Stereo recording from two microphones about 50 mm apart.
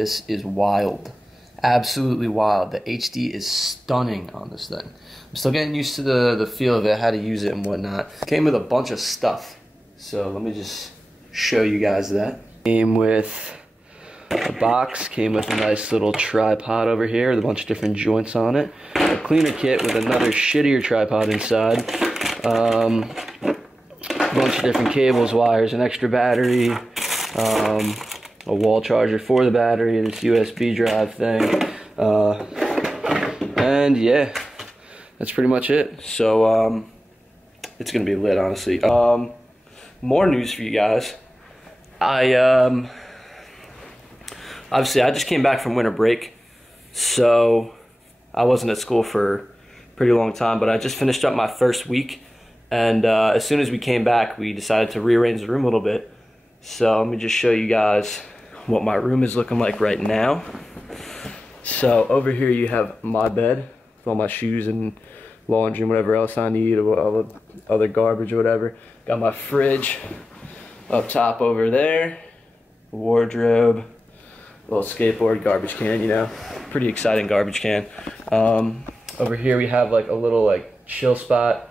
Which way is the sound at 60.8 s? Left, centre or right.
Centre.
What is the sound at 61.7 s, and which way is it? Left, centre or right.
Speech, left.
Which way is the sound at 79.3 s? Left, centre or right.
Right.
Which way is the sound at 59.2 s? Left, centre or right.
Left.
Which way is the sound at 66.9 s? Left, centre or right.
Left.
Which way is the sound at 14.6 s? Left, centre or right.
Centre.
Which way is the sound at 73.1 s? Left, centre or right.
Centre.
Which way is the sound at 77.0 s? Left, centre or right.
Centre.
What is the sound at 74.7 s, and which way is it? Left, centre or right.
Speech, left.